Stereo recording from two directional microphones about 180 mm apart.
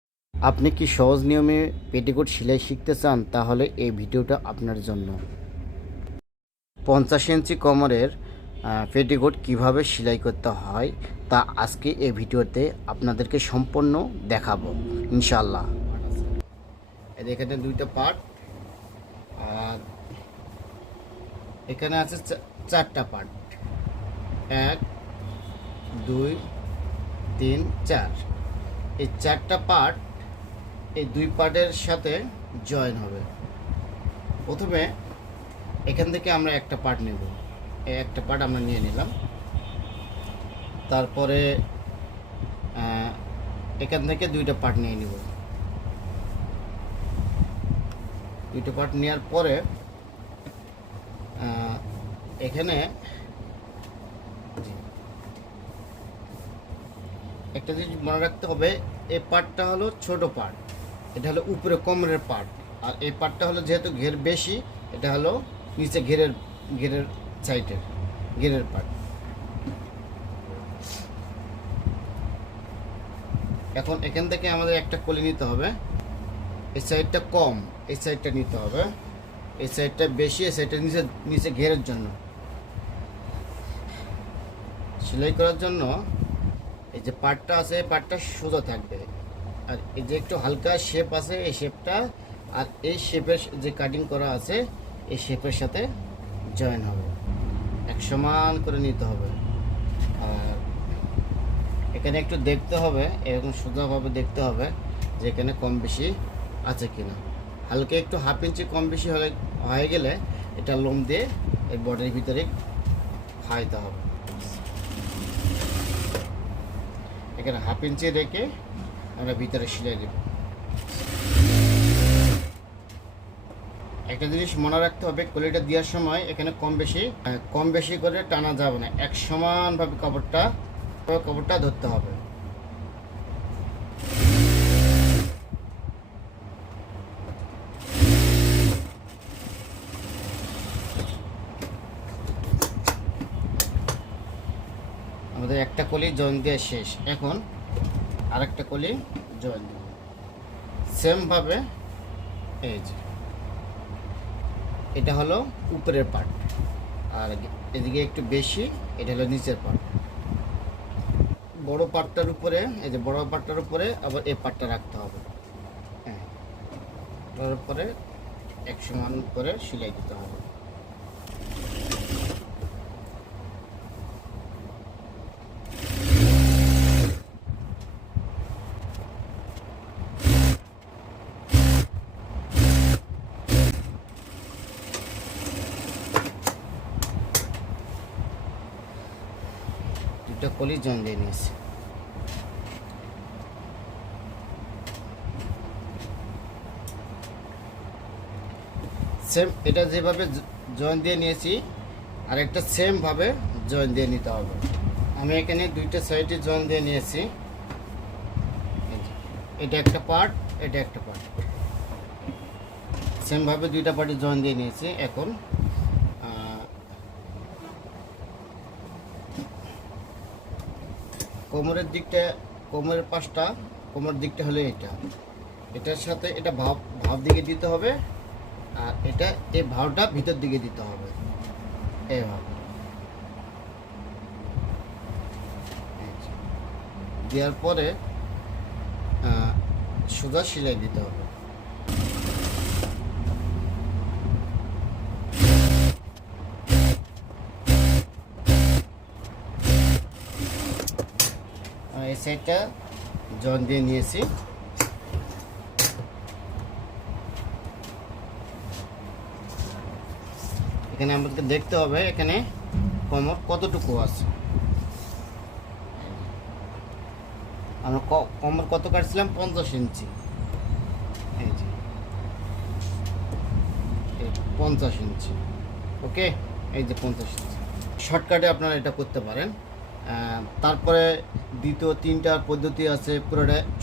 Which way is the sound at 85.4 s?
50° left (ahead or behind).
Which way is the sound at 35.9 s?
55° left (ahead or behind).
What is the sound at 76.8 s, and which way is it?
Speech, 50° left (ahead or behind).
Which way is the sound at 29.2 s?
50° left (ahead or behind).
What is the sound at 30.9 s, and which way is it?
Speech, 55° left (ahead or behind).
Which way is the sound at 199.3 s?
50° left (ahead or behind).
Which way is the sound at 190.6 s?
45° left (ahead or behind).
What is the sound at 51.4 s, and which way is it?
Speech, 50° left (ahead or behind).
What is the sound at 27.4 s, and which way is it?
Speech, 50° left (ahead or behind).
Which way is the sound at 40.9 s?
50° left (ahead or behind).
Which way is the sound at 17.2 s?
55° left (ahead or behind).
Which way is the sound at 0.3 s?
20° left (ahead or behind).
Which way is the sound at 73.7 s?
55° left (ahead or behind).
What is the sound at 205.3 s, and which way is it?
Speech, 55° left (ahead or behind).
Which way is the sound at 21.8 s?
45° left (ahead or behind).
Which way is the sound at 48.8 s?
50° left (ahead or behind).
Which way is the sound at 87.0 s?
50° left (ahead or behind).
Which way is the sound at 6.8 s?
15° left (ahead or behind).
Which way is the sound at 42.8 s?
45° left (ahead or behind).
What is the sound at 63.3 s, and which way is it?
Speech, 50° left (ahead or behind).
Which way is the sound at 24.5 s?
50° left (ahead or behind).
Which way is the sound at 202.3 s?
50° left (ahead or behind).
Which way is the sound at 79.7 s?
60° left (ahead or behind).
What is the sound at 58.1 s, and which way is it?
Speech, 50° left (ahead or behind).